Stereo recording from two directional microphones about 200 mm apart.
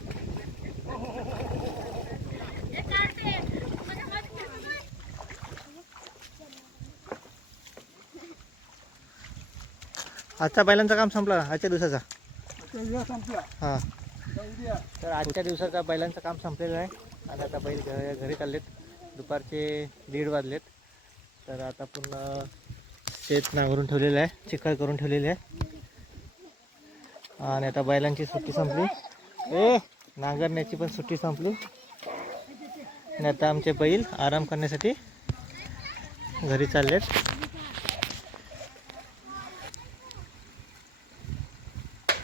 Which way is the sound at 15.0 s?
10° right (ahead or behind).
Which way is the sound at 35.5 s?
55° right (ahead or behind).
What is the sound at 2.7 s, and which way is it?
Boat, 55° right (ahead or behind).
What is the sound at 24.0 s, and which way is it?
Speech, centre (ahead or behind).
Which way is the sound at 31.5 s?
35° right (ahead or behind).